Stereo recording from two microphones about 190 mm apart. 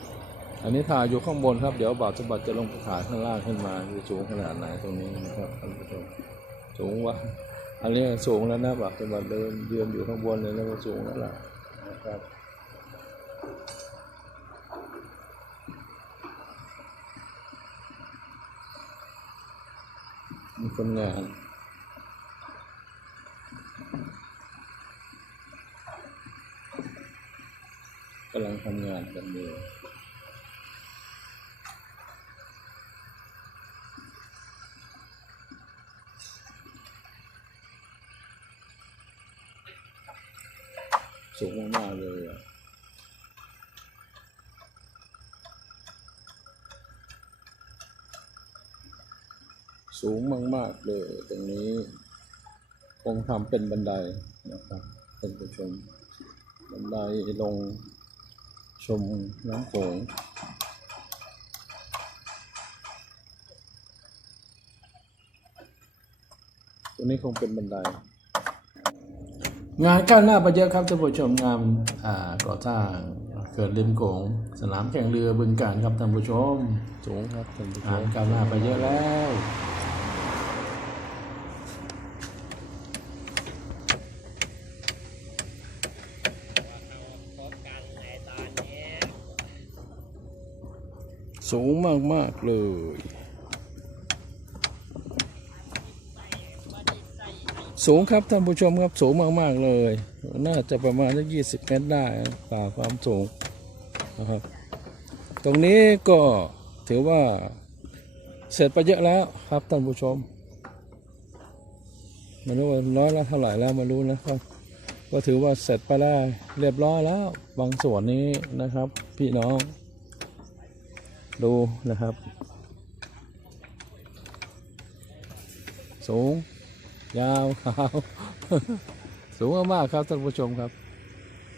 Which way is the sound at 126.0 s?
25° right (ahead or behind).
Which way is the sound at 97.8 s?
50° right (ahead or behind).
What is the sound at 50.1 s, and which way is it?
Speech, 35° right (ahead or behind).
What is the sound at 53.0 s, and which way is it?
Speech, 30° right (ahead or behind).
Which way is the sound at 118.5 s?
20° right (ahead or behind).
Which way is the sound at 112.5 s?
45° right (ahead or behind).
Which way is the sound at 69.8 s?
25° right (ahead or behind).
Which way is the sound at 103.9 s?
50° right (ahead or behind).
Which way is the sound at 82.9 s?
60° right (ahead or behind).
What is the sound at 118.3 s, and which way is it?
Speech, 55° right (ahead or behind).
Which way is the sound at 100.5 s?
45° right (ahead or behind).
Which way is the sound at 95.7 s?
55° right (ahead or behind).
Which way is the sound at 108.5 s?
45° right (ahead or behind).